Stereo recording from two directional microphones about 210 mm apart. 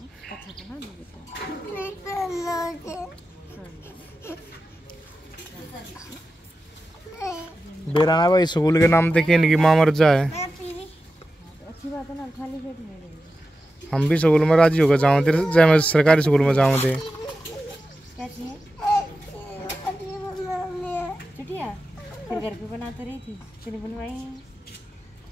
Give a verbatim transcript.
अच्छा था ना बेटा? नहीं करना बेराना भाई स्कूल के नाम देखे इनकी माँ मर जाए। अच्छी बात है ना, खाली पेट नहीं रहेगी। हम भी स्कूल में राजी होकर जाऊँ तेरे जय मैं सरकारी स्कूल में जाऊँ थे। क्या चाहिए? चुटिया फिर घर पे बनाते रही थी, तेरी बनवाई।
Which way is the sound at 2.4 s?
15° left (ahead or behind).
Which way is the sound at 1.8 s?
10° left (ahead or behind).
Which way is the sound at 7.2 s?
15° left (ahead or behind).